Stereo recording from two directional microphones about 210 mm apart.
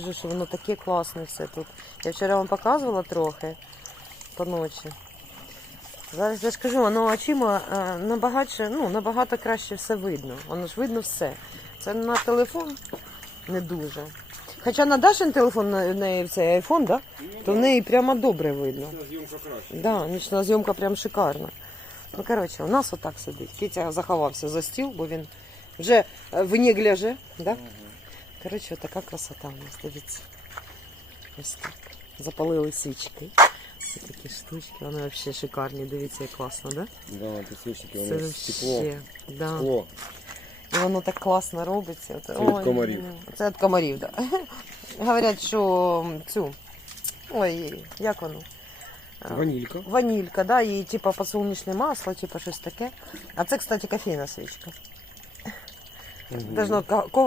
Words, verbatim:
Кажу, що воно таке класне все тут. Я вчора вам показувала трохи по ночі. Зараз я ж кажу, воно очима набагато, ну, набагато краще все видно. Воно ж видно все. Це на телефон не дуже. Хоча на Дашин телефон, на неї цей айфон, да? То в неї прямо добре видно. Нічна зйомка краще. Да, нічна зйомка прям шикарна. Ну, коротше, у нас отак сидить. Кітя заховався за стіл, бо він вже в негляже, да? Коротше, така красота у нас, дивіться. Ось так. Запалили свічки. Ці такі штучки, вони взагалі шикарні, дивіться, як класно, да? Да, ці свічки, вони стекло. Да. Скло. І воно так класно робиться. Це від комарів. Це від комарів, так. Да. Говорять, що цю, ой, як воно? Ванілька. Ванілька, да, і типа подсолнечне масло, типа щось таке. А це, кстати, кофейна свічка. Угу. Должно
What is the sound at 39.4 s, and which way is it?
Speech, 5° left (ahead or behind).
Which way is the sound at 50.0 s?
25° left (ahead or behind).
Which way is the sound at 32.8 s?
25° left (ahead or behind).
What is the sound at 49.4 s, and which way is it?
Speech, 50° left (ahead or behind).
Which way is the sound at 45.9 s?
Centre (ahead or behind).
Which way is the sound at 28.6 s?
Centre (ahead or behind).